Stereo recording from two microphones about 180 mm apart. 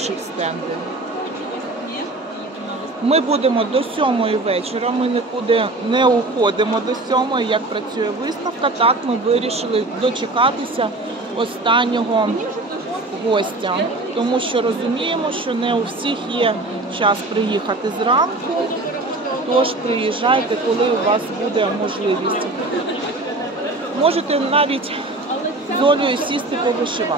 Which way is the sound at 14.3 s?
30° right (ahead or behind).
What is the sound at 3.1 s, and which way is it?
Speech, 35° right (ahead or behind).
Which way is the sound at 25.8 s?
30° right (ahead or behind).